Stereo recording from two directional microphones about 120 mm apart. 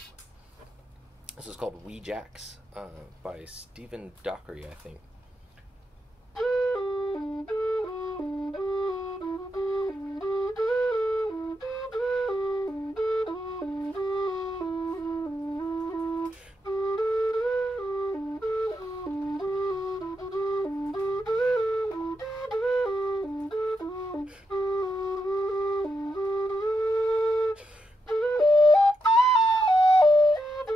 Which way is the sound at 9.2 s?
30° left (ahead or behind).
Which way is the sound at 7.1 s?
35° left (ahead or behind).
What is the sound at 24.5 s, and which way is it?
Flute, 30° left (ahead or behind).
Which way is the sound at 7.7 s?
35° left (ahead or behind).